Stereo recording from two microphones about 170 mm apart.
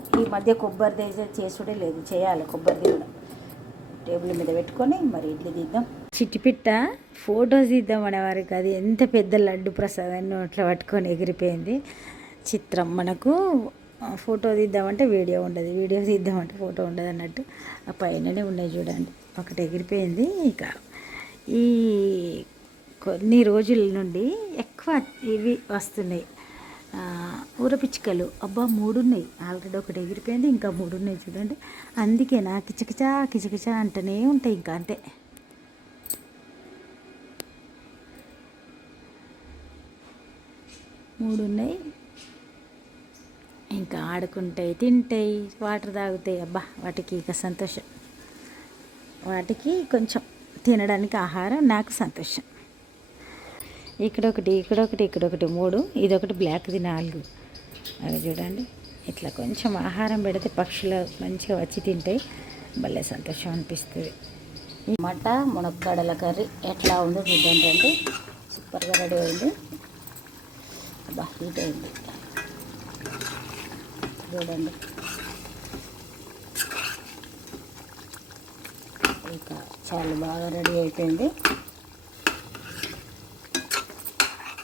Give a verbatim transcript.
ఈ మధ్య కొబ్బరిది చేసుడే లేదు, చేయాలి కొబ్బరిది కూడా. టేబుల్ మీద పెట్టుకొని మరి ఇడ్లీ తీద్దాం. చిట్టిపిట్ట ఫొటోస్ తీద్దాం అనేవారికి అది ఎంత పెద్ద లడ్డు ప్రసాదాన్ని అట్లా పట్టుకొని ఎగిరిపోయింది. చిత్రం మనకు ఫోటో తీద్దామంటే వీడియో ఉండదు, వీడియో తీద్దామంటే ఫోటో ఉండదు అన్నట్టు. ఆ పైననే ఉన్నాయి చూడండి, ఒకటి ఎగిరిపోయింది. ఇక ఈ కొన్ని రోజుల నుండి ఎక్కువ ఇవి వస్తున్నాయి ఊరపిచ్చుకలు. అబ్బా మూడు ఉన్నాయి, ఆల్రెడీ ఒకటి ఎగిరిపోయింది, ఇంకా మూడు ఉన్నాయి చూడండి. అందుకే నా కిచకిచా కిచకిచా అంటూనే ఉంటాయి ఇంకా అంతే. మూడు ఉన్నాయి, ఇంకా ఆడుకుంటాయి, తింటాయి, వాటర్ తాగుతాయి. అబ్బా వాటికి ఇక సంతోషం, వాటికి కొంచెం తినడానికి ఆహారం, నాకు సంతోషం. ఇక్కడొకటి ఇక్కడొకటి ఇక్కడొకటి మూడు, ఇదొకటి బ్లాక్ది నాలుగు. అవి చూడండి, ఇట్లా కొంచెం ఆహారం పెడితే పక్షులు మంచిగా వచ్చి తింటాయి, భలే సంతోషం అనిపిస్తుంది. మట మునక్కాడల కర్రీ ఎట్లా ఉందో చూద్దాం రండి. సూపర్గా రెడీ అయింది. అబ్బా హీట్ అయింది చూడండి. ఇక చాలా బాగా రెడీ అయిపోయింది.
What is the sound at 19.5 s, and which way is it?
Speech, 15° right (ahead or behind).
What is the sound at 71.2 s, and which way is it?
Speech, 20° right (ahead or behind).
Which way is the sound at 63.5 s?
10° right (ahead or behind).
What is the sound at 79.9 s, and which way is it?
Speech, 15° right (ahead or behind).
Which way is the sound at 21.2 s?
5° right (ahead or behind).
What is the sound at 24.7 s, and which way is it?
Speech, 5° left (ahead or behind).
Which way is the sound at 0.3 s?
10° right (ahead or behind).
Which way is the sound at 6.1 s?
10° right (ahead or behind).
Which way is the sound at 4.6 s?
20° right (ahead or behind).